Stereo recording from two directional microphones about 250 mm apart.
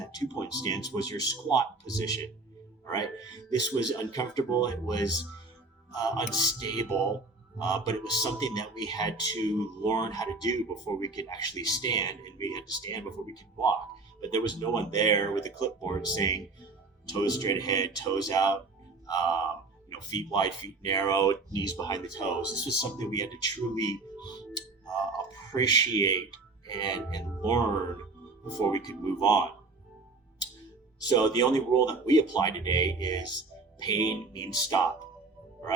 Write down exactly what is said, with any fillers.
two-point stance was your squat position. All right. This was uncomfortable. It was uh, unstable, uh, but it was something that we had to learn how to do before we could actually stand, and we had to stand before we could walk. But there was no one there with a clipboard saying toes straight ahead, toes out, um, you know, feet wide, feet narrow, knees behind the toes. This was something we had to truly uh, appreciate and, and learn before we could move on. So the only rule that we apply today is pain means stop.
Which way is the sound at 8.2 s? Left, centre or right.
Centre.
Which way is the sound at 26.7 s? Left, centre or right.
Centre.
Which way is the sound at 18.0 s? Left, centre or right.
Centre.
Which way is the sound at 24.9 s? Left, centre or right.
Centre.